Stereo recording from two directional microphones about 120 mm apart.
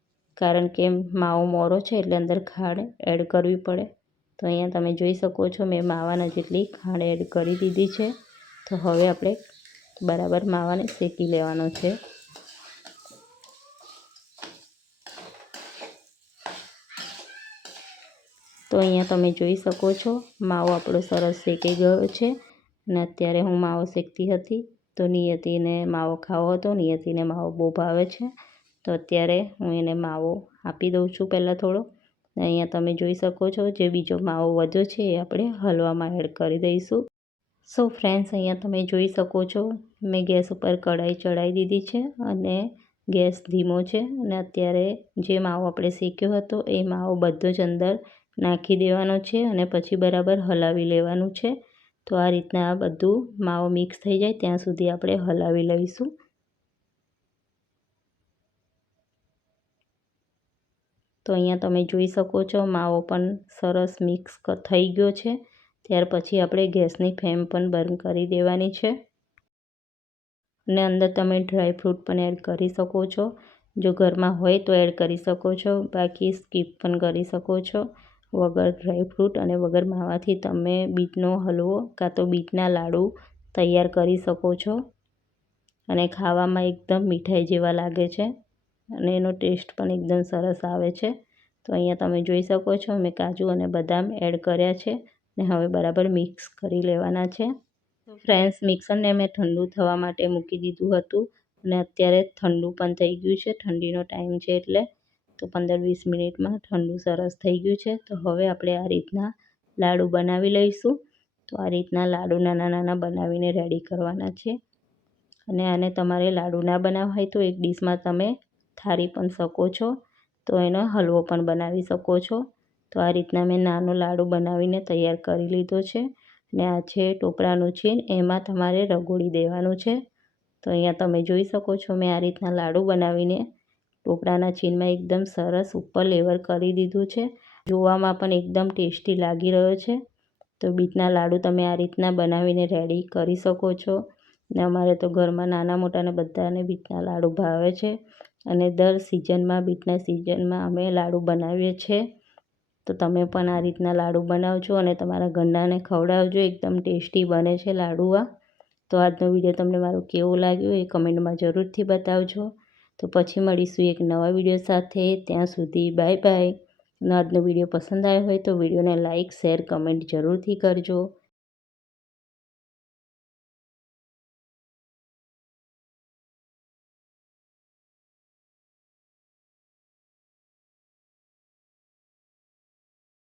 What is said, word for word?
કારણ કે માવો મોરો છે એટલે અંદર ખાંડ એડ કરવી પડે. તો અહીંયા તમે જોઈ શકો છો મેં માવાના જેટલી ખાંડ એડ કરી દીધી છે. તો હવે આપણે બરાબર માવાને શેકી લેવાનો છે. તો અહીંયા તમે જોઈ શકો છો માવો આપણો સરસ શેકાઈ ગયો છે. અને અત્યારે હું માવો શેકતી હતી તો નિયતિને માવો ખાવો હતો. નિયતિને માવો બહુ ભાવે છે. તો અત્યારે હું એને માવો આપી દઉં છું પહેલાં થોડો. અહીંયા તમે જોઈ શકો છો જે બીજો માવો વધ્યો છે એ આપણે હલવામાં એડ કરી દઈશું. સો ફ્રેન્ડ્સ અહીંયા તમે જોઈ શકો છો મેં ગેસ ઉપર કઢાઈ ચડાવી દીધી છે અને ગેસ ધીમો છે. અને અત્યારે જે માવો આપણે શેક્યો હતો એ માવો બધો જ અંદર નાખી દેવાનો છે અને પછી બરાબર હલાવી લેવાનું છે. તો આ રીતના આ બધું માવો મિક્સ થઈ જાય ત્યાં સુધી આપણે હલાવી લઈશું. તો અહીંયા તમે જોઈ શકો છો માવો પણ સરસ મિક્સ થઈ ગયો છે. ત્યાર પછી આપણે ગેસની ફ્લેમ પણ બંધ કરી દેવાની છે. અને અંદર તમે ડ્રાયફ્રૂટ પણ એડ કરી શકો છો. જો ઘરમાં હોય તો એડ કરી શકો છો, બાકી સ્કીપ પણ કરી શકો છો. વગર ડ્રાયફ્રૂટ અને વગર માવાથી તમે બીટનો હલવો કાં તો બીટના લાડુ તૈયાર કરી શકો છો. અને ખાવામાં એકદમ મીઠાઈ જેવા લાગે છે અને એનો ટેસ્ટ પણ એકદમ સરસ આવે છે. તો અહીંયા તમે જોઈ શકો છો મેં કાજુ અને બદામ એડ કર્યા છે અને હવે બરાબર મિક્સ કરી લેવાના છે. ફ્રેન્ડ્સ મિક્સરને મેં ઠંડુ થવા માટે મૂકી દીધું હતું અને અત્યારે ઠંડુ પણ થઈ ગયું છે. ઠંડીનો ટાઈમ છે એટલે તો પંદર વીસ મિનિટમાં ઠંડુ સરસ થઈ ગયું છે. તો હવે આપણે આ રીતના લાડુ બનાવી લઈશું. તો આ રીતના લાડુ નાના નાના બનાવીને રેડી કરવાના છે. અને આને તમારે લાડુ ના બનાવવા હોય તો એક ડીશમાં તમે થાળી પણ શકો છો. તો એનો હલવો પણ બનાવી શકો છો. તો આ રીતના મેં નાનો લાડુ બનાવીને તૈયાર કરી લીધો છે. અને આ છે ટોપરાનું છીણ, એમાં તમારે રગોળી દેવાનું છે. તો અહીંયા તમે જોઈ શકો છો મેં આ રીતના લાડુ બનાવીને ટોપરાના છીણમાં એકદમ સરસ ઉપર લેવર કરી દીધું છે. જોવામાં પણ એકદમ ટેસ્ટી લાગી રહ્યો છે. તો બીટના લાડુ તમે આ રીતના બનાવીને રેડી કરી શકો છો. ને અમારે તો ઘરમાં નાના મોટાને બધાને બીટના લાડુ ભાવે છે અને દર સિઝનમાં બીટના સિઝનમાં અમે લાડુ બનાવીએ છીએ. તો તમે પણ આ રીતના લાડુ બનાવજો અને તમારા ઘરનાને ખવડાવજો. એકદમ ટેસ્ટી બને છે લાડુઆ. તો આજનો વિડીયો તમને મારો કેવો લાગ્યો એ કમેન્ટમાં જરૂરથી બતાવજો. તો પછી મળીશું એક નવા વિડીયો સાથે. ત્યાં સુધી બાય બાય. અને આજનો વિડીયો પસંદ આવ્યો હોય તો વિડીયોને લાઇક શેર કમેન્ટ જરૂરથી કરજો.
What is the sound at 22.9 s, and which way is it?
A woman's voice, 30° left (ahead or behind).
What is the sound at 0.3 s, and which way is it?
Speech, 30° left (ahead or behind).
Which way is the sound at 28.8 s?
20° left (ahead or behind).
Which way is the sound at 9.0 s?
30° left (ahead or behind).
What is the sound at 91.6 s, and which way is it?
Speech, 20° left (ahead or behind).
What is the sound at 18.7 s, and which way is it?
Speech, 30° left (ahead or behind).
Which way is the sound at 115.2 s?
20° left (ahead or behind).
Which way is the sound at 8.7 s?
20° left (ahead or behind).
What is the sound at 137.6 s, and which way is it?
Speech, 25° left (ahead or behind).